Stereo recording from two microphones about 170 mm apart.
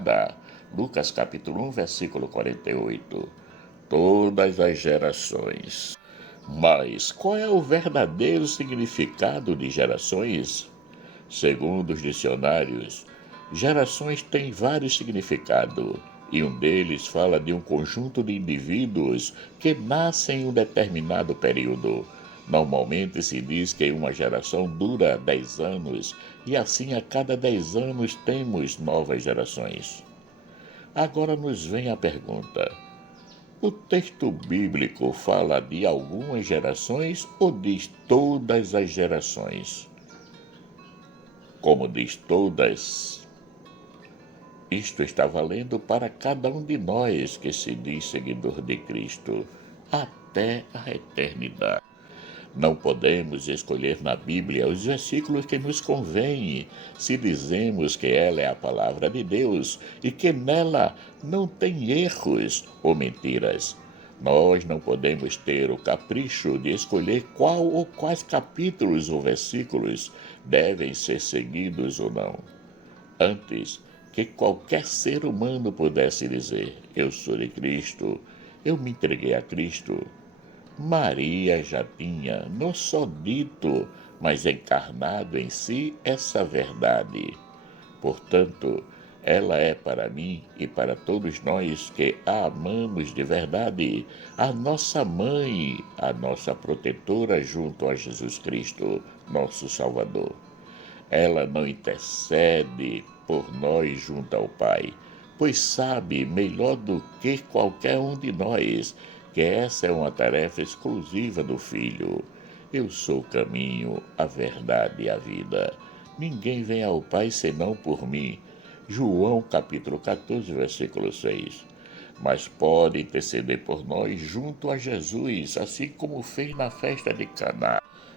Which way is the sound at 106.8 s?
35° right (ahead or behind).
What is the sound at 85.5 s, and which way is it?
Speech, 35° right (ahead or behind).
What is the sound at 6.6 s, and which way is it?
Speech, 30° right (ahead or behind).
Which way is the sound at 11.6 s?
35° right (ahead or behind).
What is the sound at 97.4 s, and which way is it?
Speech, 30° right (ahead or behind).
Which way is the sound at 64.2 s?
30° right (ahead or behind).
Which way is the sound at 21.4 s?
30° right (ahead or behind).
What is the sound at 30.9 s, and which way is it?
Speech, 35° right (ahead or behind).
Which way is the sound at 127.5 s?
50° right (ahead or behind).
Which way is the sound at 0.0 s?
40° right (ahead or behind).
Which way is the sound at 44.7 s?
35° right (ahead or behind).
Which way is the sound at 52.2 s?
35° right (ahead or behind).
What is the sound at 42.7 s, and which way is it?
Speech, 30° right (ahead or behind).